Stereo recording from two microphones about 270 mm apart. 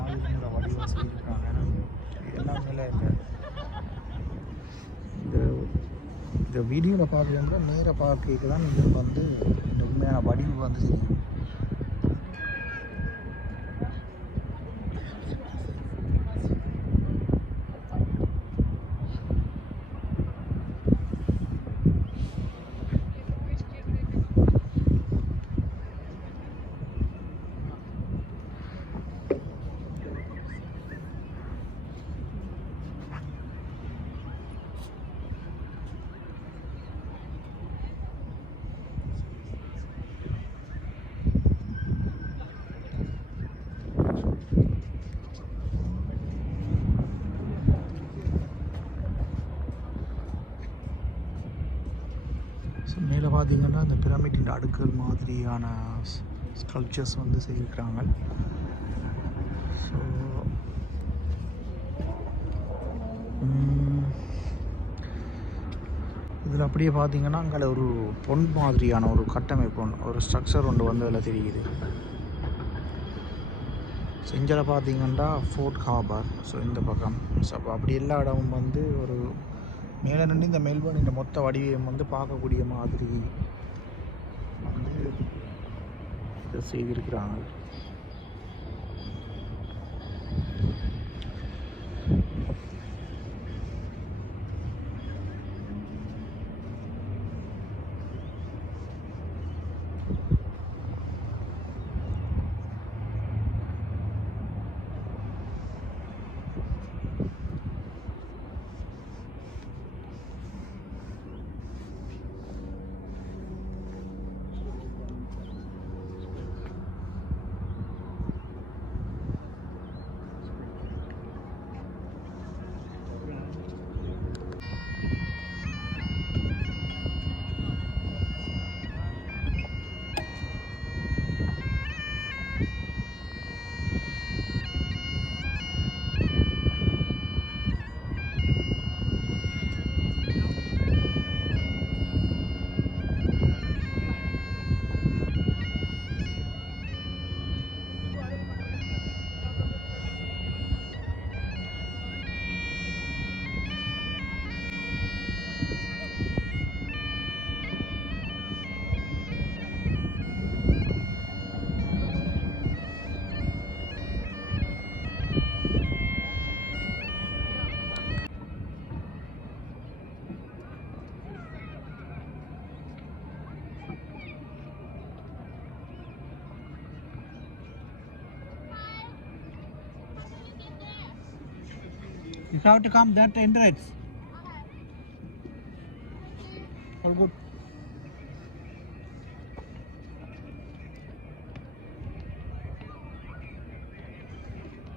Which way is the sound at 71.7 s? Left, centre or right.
Centre.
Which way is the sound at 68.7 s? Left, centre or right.
Centre.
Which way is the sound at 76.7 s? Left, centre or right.
Centre.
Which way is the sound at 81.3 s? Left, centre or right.
Centre.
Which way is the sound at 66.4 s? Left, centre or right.
Centre.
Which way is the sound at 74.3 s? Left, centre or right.
Centre.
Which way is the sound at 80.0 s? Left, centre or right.
Right.